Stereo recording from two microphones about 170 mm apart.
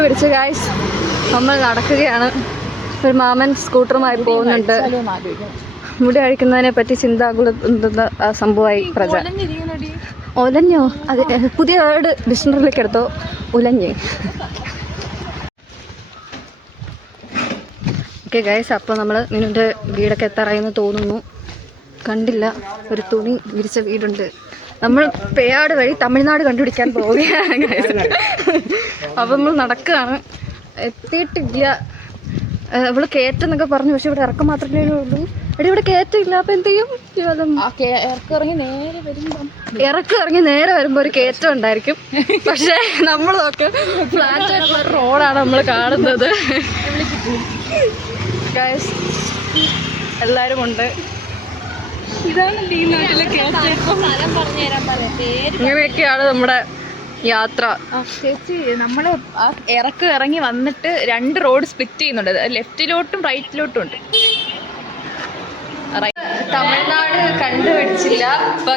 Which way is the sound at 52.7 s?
55° left (ahead or behind).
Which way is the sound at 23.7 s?
90° right.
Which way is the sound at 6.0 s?
10° right (ahead or behind).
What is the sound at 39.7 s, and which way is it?
Speech, 10° right (ahead or behind).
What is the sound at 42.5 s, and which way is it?
Speech, centre (ahead or behind).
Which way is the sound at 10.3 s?
5° right (ahead or behind).